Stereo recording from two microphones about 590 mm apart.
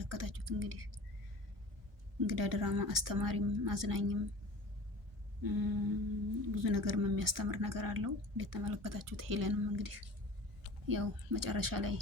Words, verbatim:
መለከታችሁት እንግዲህ እንግዳ ድራማ አስተማሪም አዝናኝም ብዙ ነገርም የሚያስተምር ነገር አለው። እንደተመለከታችሁት ሄለንም እንግዲህ ያው መጨረሻ ላይ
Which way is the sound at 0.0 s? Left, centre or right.
Right.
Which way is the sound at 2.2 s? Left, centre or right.
Right.